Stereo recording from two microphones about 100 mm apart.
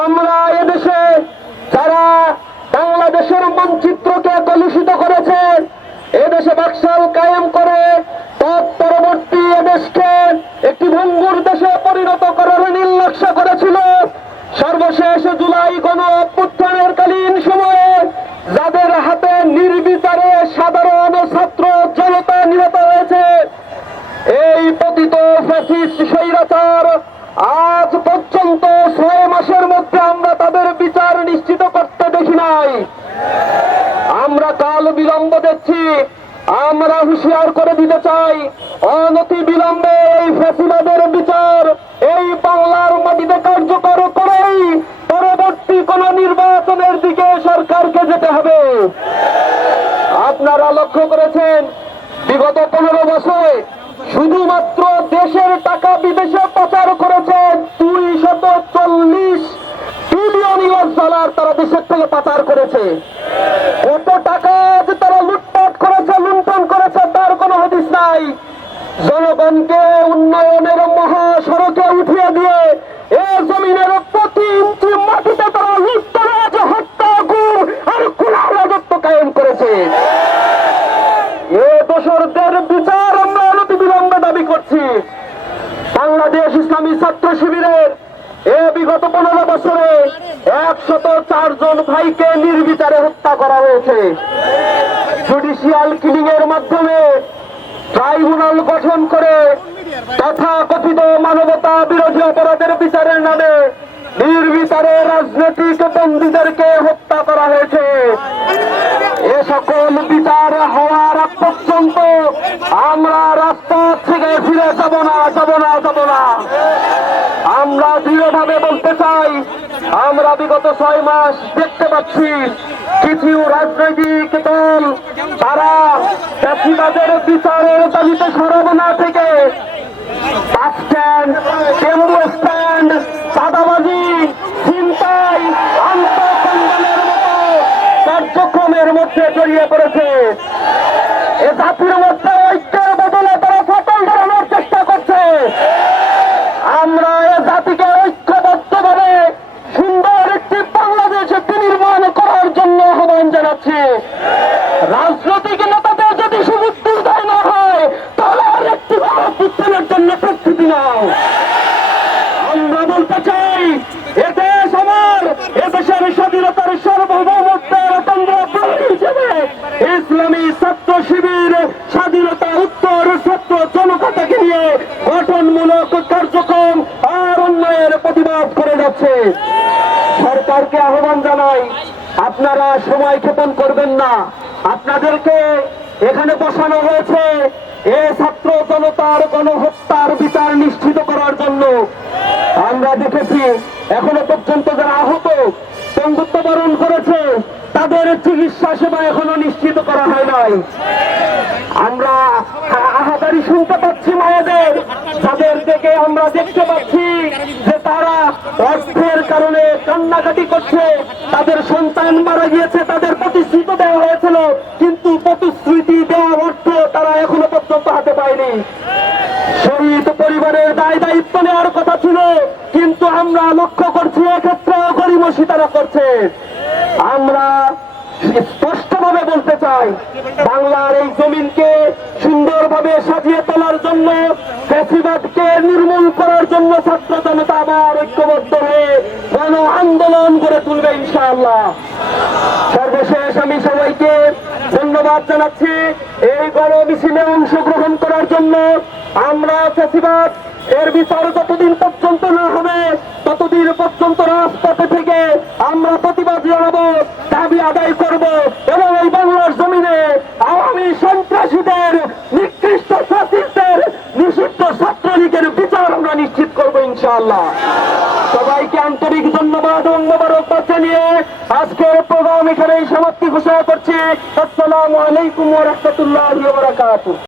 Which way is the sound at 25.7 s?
Centre (ahead or behind).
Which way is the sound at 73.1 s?
5° left (ahead or behind).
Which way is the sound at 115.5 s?
10° left (ahead or behind).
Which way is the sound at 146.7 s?
5° left (ahead or behind).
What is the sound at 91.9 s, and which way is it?
A man's voice, 5° left (ahead or behind).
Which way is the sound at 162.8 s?
5° left (ahead or behind).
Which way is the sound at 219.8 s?
5° left (ahead or behind).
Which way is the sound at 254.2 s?
5° left (ahead or behind).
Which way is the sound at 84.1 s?
5° left (ahead or behind).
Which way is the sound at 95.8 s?
Centre (ahead or behind).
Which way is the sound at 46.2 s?
Centre (ahead or behind).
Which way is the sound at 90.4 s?
15° left (ahead or behind).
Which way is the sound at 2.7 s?
Centre (ahead or behind).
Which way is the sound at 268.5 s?
5° left (ahead or behind).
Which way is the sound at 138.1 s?
Centre (ahead or behind).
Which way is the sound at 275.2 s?
10° left (ahead or behind).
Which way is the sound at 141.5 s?
5° left (ahead or behind).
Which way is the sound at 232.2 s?
5° left (ahead or behind).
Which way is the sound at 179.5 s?
40° left (ahead or behind).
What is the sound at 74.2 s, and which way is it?
Shofar, 5° left (ahead or behind).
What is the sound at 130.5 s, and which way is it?
A man's voice, 10° left (ahead or behind).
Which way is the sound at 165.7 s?
5° left (ahead or behind).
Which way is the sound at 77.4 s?
10° left (ahead or behind).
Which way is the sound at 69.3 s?
5° left (ahead or behind).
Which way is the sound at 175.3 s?
5° left (ahead or behind).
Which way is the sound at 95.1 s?
20° left (ahead or behind).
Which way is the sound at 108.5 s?
30° left (ahead or behind).